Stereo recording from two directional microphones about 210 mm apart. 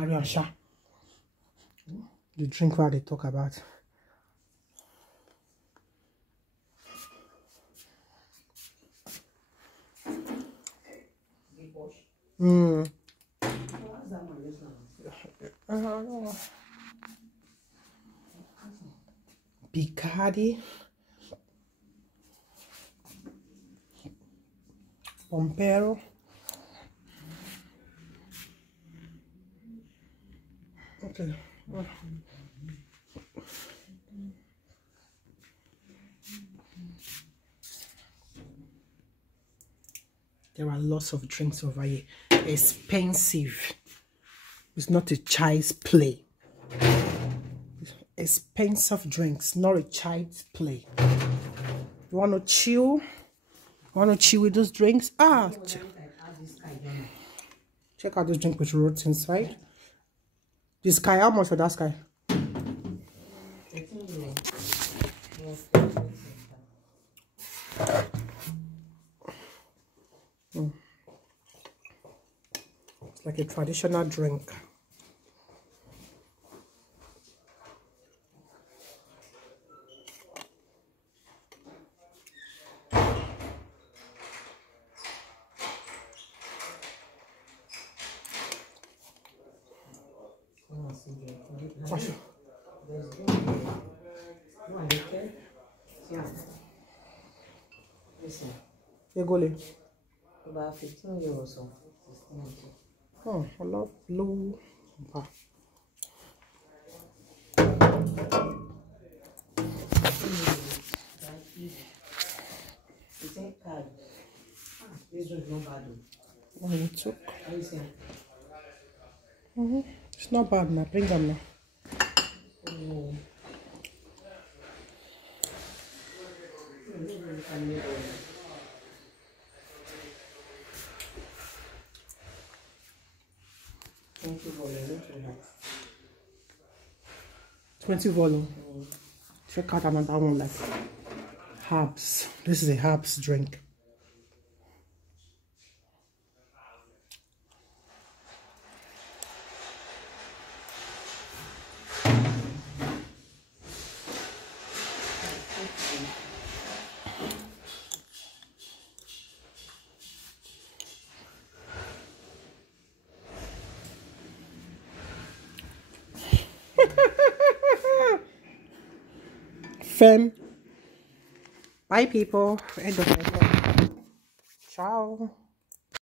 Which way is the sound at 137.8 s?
45° right (ahead or behind).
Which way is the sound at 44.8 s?
15° left (ahead or behind).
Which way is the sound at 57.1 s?
25° right (ahead or behind).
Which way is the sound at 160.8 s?
40° right (ahead or behind).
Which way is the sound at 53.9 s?
60° right (ahead or behind).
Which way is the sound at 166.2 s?
30° right (ahead or behind).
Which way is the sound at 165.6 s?
45° right (ahead or behind).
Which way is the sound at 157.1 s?
30° right (ahead or behind).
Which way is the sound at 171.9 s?
Centre (ahead or behind).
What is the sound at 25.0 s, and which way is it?
Speech, 35° right (ahead or behind).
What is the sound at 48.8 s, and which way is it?
Speech, 25° right (ahead or behind).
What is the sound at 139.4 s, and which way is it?
Speech, 50° right (ahead or behind).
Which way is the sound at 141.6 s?
40° right (ahead or behind).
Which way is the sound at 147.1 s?
35° right (ahead or behind).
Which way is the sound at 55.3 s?
55° right (ahead or behind).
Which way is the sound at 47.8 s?
25° right (ahead or behind).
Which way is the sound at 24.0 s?
35° right (ahead or behind).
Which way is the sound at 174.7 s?
5° right (ahead or behind).